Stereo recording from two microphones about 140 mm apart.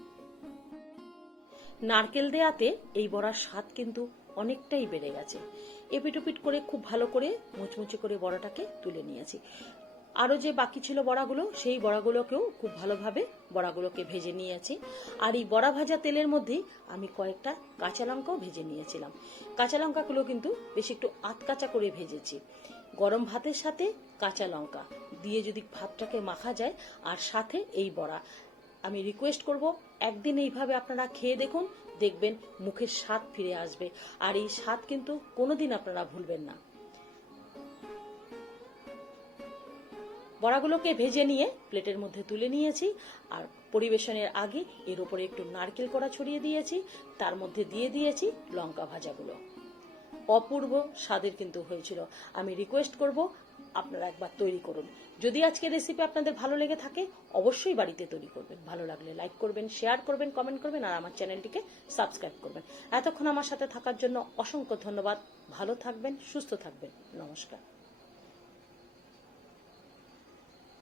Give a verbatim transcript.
নারকেল দেওয়াতে এই বড়ার স্বাদ কিন্তু অনেকটাই বেড়ে গেছে। এপিটোপিট করে খুব ভালো করে মুচমুচে করে বড়াটাকে তুলে নিয়েছি। আরও যে বাকি ছিল বড়াগুলো, সেই বড়াগুলোকেও খুব ভালোভাবে বড়াগুলোকে ভেজে নিয়েছি। আর এই বড়া ভাজা তেলের মধ্যেই আমি কয়েকটা কাঁচা লঙ্কাও ভেজে নিয়েছিলাম। কাঁচা লঙ্কাগুলো কিন্তু বেশ একটু আধকাঁচা করে ভেজেছি। গরম ভাতের সাথে কাঁচা লঙ্কা দিয়ে যদি ভাতটাকে মাখা যায়, আর সাথে এই বড়া, আমি রিকোয়েস্ট করব একদিন এইভাবে আপনারা খেয়ে দেখুন, দেখবেন মুখের স্বাদ ফিরে আসবে। আর এই স্বাদ কিন্তু কোনোদিন আপনারা ভুলবেন না। বড়াগুলোকে ভেজে নিয়ে প্লেটের মধ্যে তুলে নিয়েছি। আর পরিবেশনের আগে এর উপরে একটু নারকেল কোড়া ছড়িয়ে দিয়েছি, তার মধ্যে দিয়ে দিয়েছি লঙ্কা ভাজাগুলো। অপূর্ব স্বাদের কিন্তু হয়েছিল। আমি রিকোয়েস্ট করব আপনারা একবার তৈরি করুন। যদি আজকের রেসিপি আপনাদের ভালো লেগে থাকে অবশ্যই বাড়িতে তৈরি করবেন। ভালো লাগলে লাইক করবেন, শেয়ার করবেন, কমেন্ট করবেন, আর আমার চ্যানেলটিকে সাবস্ক্রাইব করবেন। এতক্ষণ আমার সাথে থাকার জন্য অসংখ্য ধন্যবাদ। ভালো থাকবেন, সুস্থ থাকবেন। নমস্কার।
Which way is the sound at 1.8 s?
10° left (ahead or behind).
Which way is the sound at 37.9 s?
Centre (ahead or behind).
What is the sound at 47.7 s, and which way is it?
A woman's voice, 10° left (ahead or behind).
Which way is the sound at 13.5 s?
15° left (ahead or behind).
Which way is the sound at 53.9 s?
30° left (ahead or behind).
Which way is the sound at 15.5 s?
15° left (ahead or behind).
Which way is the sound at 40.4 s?
10° left (ahead or behind).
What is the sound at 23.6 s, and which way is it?
A woman's voice, 15° left (ahead or behind).